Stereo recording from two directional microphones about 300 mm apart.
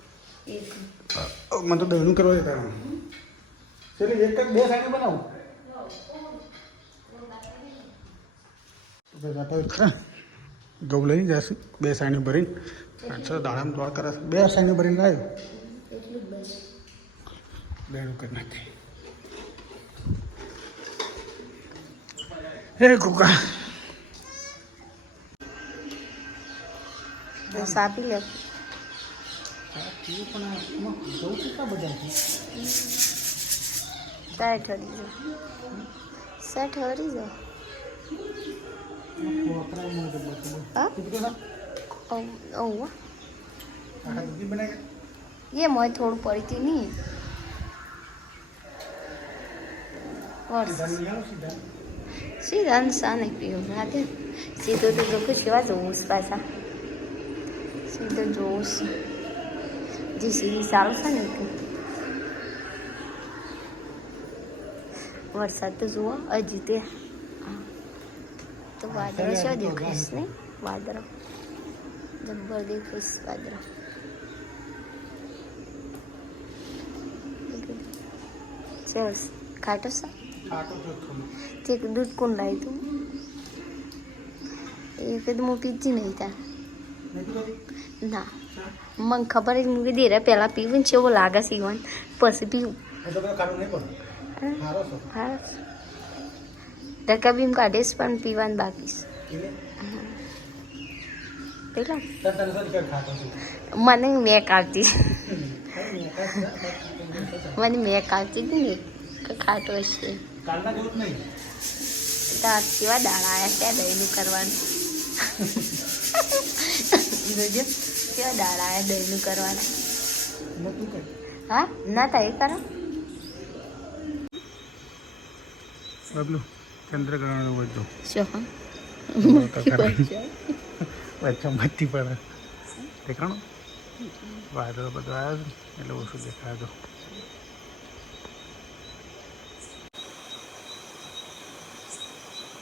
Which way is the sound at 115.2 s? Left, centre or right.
Centre.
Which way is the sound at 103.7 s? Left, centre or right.
Centre.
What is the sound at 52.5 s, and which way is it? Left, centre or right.
A woman's voice, centre.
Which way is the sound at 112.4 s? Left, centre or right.
Centre.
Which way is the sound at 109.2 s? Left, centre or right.
Centre.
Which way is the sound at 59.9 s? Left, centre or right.
Centre.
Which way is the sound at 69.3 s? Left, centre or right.
Centre.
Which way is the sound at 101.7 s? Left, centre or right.
Centre.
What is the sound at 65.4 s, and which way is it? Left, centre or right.
A woman's voice, centre.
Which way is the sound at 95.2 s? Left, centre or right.
Centre.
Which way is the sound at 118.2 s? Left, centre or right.
Centre.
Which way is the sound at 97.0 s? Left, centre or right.
Centre.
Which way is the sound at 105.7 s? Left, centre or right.
Centre.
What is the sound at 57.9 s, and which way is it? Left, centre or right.
A woman's voice, centre.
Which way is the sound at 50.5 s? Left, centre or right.
Centre.